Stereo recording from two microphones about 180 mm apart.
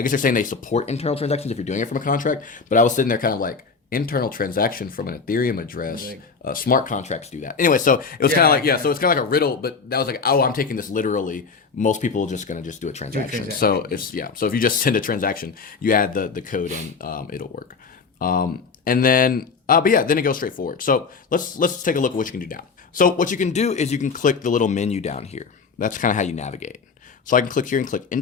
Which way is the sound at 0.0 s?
50° left (ahead or behind).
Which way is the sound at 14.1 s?
50° left (ahead or behind).